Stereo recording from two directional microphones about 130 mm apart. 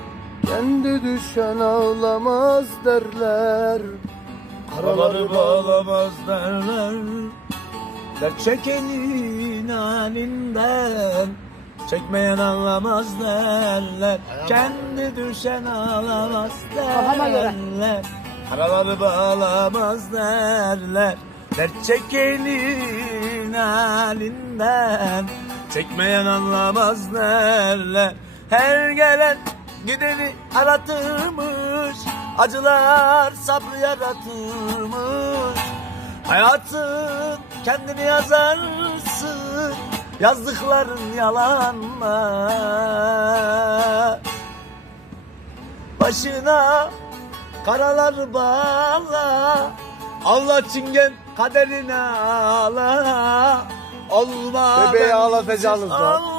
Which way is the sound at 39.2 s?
25° right (ahead or behind).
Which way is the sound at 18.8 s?
30° right (ahead or behind).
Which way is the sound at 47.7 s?
30° right (ahead or behind).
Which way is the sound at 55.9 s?
30° right (ahead or behind).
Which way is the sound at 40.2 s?
25° right (ahead or behind).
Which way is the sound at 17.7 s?
30° right (ahead or behind).